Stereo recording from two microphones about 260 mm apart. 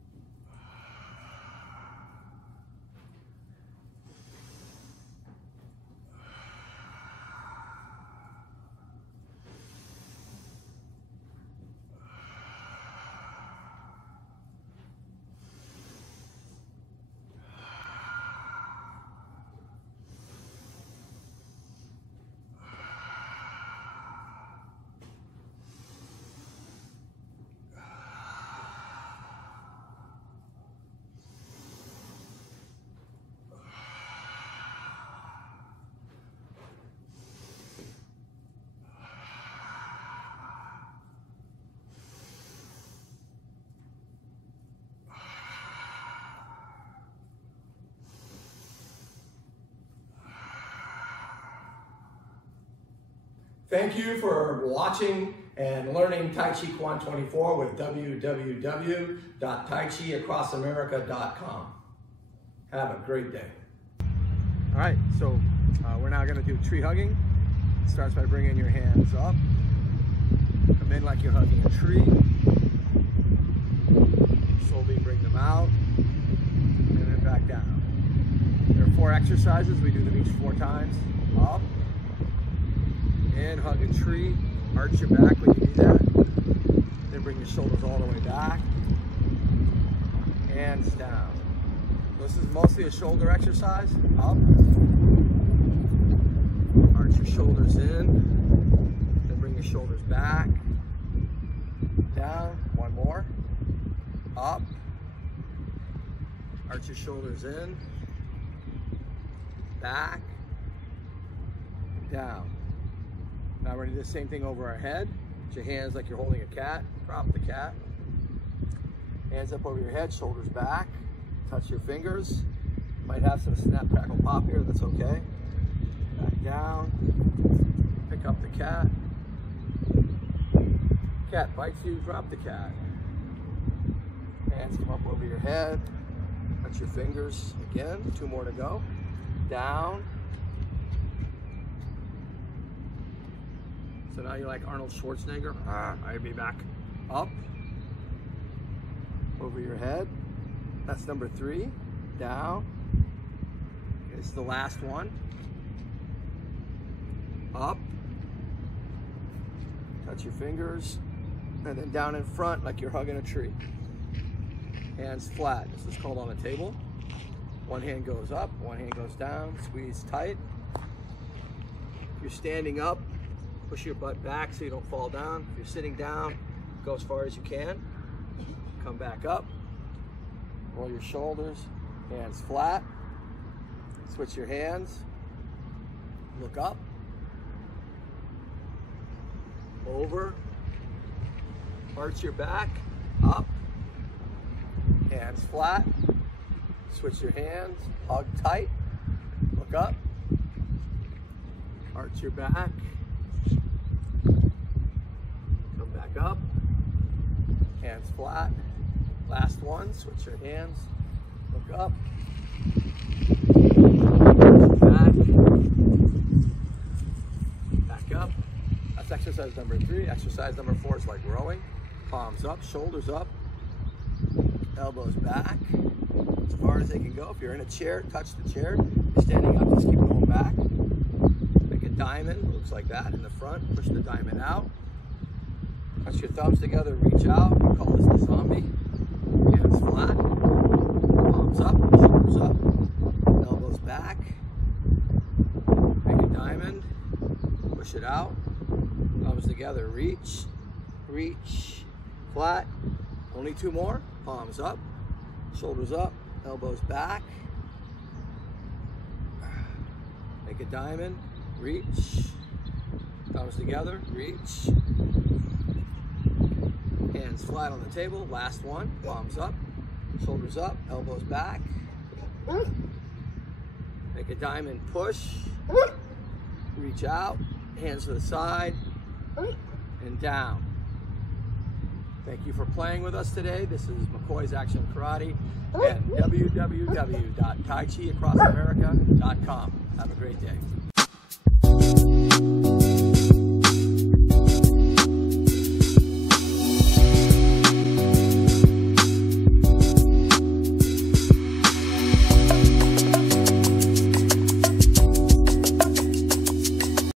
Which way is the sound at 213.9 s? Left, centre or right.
Centre.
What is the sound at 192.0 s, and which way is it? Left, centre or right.
Speech, centre.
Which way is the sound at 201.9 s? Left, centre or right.
Centre.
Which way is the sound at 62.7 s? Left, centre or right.
Centre.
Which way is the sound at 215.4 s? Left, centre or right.
Centre.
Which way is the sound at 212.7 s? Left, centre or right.
Left.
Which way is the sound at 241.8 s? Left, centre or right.
Left.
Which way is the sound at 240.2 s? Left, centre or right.
Left.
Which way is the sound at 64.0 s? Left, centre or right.
Centre.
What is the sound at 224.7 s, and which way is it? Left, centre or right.
Speech, centre.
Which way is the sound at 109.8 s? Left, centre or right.
Centre.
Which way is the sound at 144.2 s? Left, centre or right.
Centre.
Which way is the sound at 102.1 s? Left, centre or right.
Centre.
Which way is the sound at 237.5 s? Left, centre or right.
Left.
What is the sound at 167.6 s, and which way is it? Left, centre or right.
Speech, centre.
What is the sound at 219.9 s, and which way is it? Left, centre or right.
Speech, centre.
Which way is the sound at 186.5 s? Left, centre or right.
Centre.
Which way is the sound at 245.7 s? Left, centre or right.
Left.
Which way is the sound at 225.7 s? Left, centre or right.
Left.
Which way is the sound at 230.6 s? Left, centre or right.
Left.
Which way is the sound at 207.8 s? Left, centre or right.
Centre.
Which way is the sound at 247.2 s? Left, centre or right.
Left.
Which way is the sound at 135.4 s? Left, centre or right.
Centre.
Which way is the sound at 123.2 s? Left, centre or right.
Centre.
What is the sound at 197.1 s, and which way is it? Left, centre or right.
Speech, centre.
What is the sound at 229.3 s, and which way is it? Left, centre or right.
Speech, left.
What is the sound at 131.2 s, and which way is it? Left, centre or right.
Speech, centre.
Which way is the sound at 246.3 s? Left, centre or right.
Centre.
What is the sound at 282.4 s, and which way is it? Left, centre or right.
Speech, centre.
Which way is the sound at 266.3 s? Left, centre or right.
Left.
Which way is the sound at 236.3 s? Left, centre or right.
Centre.